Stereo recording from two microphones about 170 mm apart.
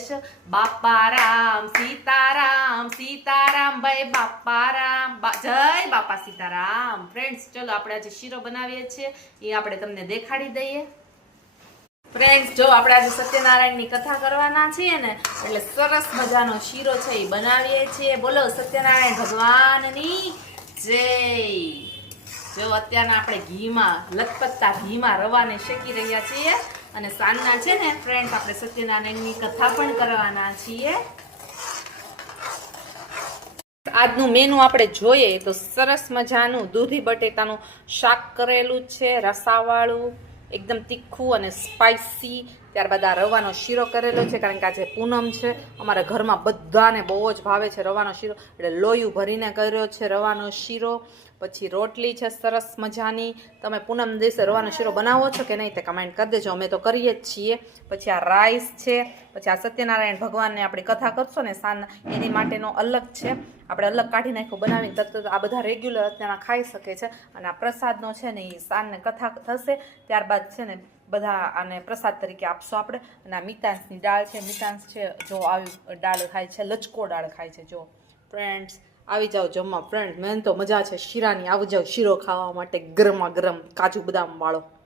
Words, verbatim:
બાપા રામ સીતારામ સીતારામ ભાઈ બાપા રામ જય બાપા સીતારામ. ફ્રેન્ડ્સ ચલો આપણે આજે શીરો બનાવીએ છીએ એ આપણે તમને દેખાડી દઈએ. ફ્રેન્ડ્સ જો આપણે આજે સત્યનારાયણની કથા કરવાના છીએ ને એટલે સરસ મજાનો શીરો છે એ બનાવીએ છીએ. બોલો સત્યનારાયણ ભગવાનની જય. જો અત્યારના આપણે ઘીમાં લથપથતા ઘીમાં રવાને શેકી રહ્યા છીએ અને સાંજના છે ને ફ્રેન્ડ્સ આપણે સત્યનારાયણની કથા પણ કરવાના છીએ. આજનું મેનુ આપણે જોઈએ તો સરસ મજાનું દૂધી બટેટાનું શાક કરેલું છે, રસાવાળું, એકદમ તીખું અને સ્પાઇસી. ત્યારબાદ આ રવાનો શીરો કરેલો છે કારણ કે આજે પૂનમ છે. અમારા ઘરમાં બધાને બહુ જ ભાવે છે રવાનો શીરો એટલે લોયું ભરીને કર્યો છે રવાનો શીરો. પછી રોટલી છે સરસ મજાની. તમે પૂનમ દિવસે રવાનો શીરો બનાવો છો કે નહીં તે કમેન્ટ કરી દેજો, અમે તો કરીએ જ છીએ. પછી આ રાઈસ છે. પછી આ સત્યનારાયણ ભગવાનને આપણી કથા કરશો ને સાંજ એની માટેનો અલગ છે, આપણે અલગ કાઢી નાખ્યો બનાવીને તરત આ બધા રેગ્યુલર અત્યારના ખાઈ શકે છે. અને આ પ્રસાદનો છે ને એ સાંજને કથા થશે ત્યારબાદ છે ને બધા આને પ્રસાદ તરીકે આપશો આપણે. અને આ મિતાંશની દાળ છે, મિતાંશ છે જો આવી દાળ ખાય છે, લચકો દાળ ખાય છે. જો ફ્રેન્ડ્સ આવી જાઓ જમવા. ફ્રેન્ડ મેન તો મજા છે શીરાની, આવી જાઓ શીરો ખાવા માટે ગરમા ગરમ કાજુ બદામ વાળો.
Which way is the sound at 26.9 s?
30° left (ahead or behind).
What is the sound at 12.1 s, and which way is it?
A woman's voice, 30° left (ahead or behind).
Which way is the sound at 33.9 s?
15° right (ahead or behind).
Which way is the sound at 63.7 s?
10° right (ahead or behind).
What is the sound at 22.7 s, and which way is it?
A woman's voice, 35° left (ahead or behind).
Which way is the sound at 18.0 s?
25° left (ahead or behind).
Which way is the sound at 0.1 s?
Centre (ahead or behind).